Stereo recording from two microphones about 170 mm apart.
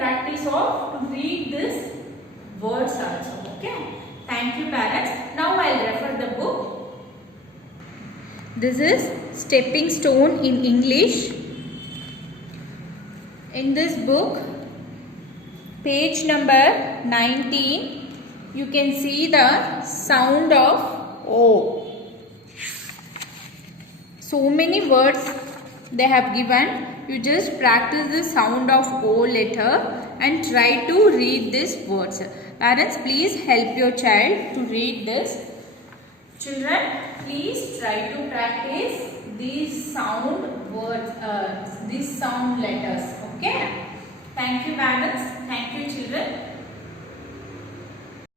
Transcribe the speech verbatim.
Practice of to read this words also. Okay. Thank you, parents. Now I will refer the book. This is Stepping Stone in English. In this book, page number nineteen, you can see the sound of O. So many words they have given. You just practice the sound of O letter and try to read these words. Parents, please help your child to read this. Children, please try to practice these sound words, uh, these sound letters. Okay. Thank you, parents. Thank you, children.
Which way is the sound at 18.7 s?
55° left (ahead or behind).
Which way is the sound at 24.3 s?
50° left (ahead or behind).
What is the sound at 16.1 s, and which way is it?
A woman's voice, 10° left (ahead or behind).